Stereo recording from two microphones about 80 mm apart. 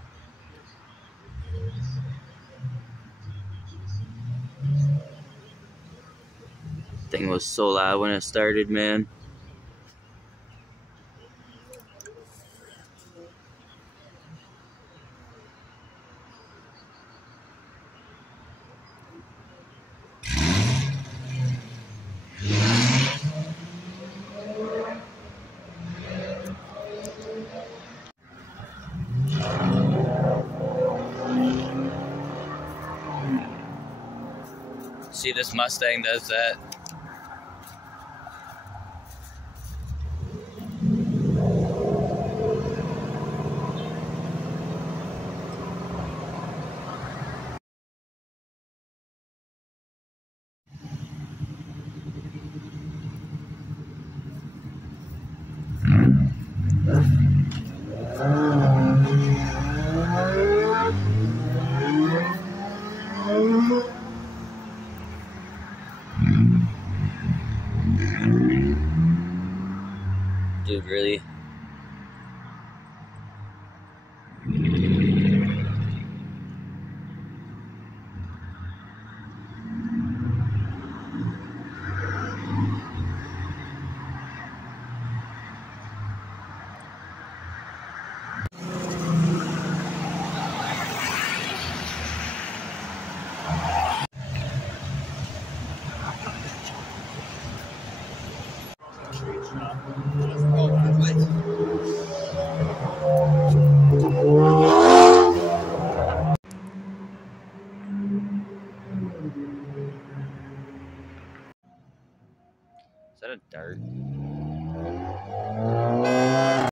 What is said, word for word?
Thing was so loud when it started, man. See, this Mustang does that. Dude, really? Is that a dart?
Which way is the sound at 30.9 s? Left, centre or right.
Right.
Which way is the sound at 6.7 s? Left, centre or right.
Centre.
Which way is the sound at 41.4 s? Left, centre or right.
Centre.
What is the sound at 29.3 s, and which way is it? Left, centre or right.
Roar, right.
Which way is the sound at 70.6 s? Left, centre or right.
Centre.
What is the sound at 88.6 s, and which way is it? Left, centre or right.
Vehicle, right.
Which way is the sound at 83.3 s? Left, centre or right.
Right.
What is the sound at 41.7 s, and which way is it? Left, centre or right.
Vehicle, centre.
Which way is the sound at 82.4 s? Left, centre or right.
Right.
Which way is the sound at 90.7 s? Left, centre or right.
Left.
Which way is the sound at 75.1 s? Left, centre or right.
Right.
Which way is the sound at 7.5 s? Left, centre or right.
Centre.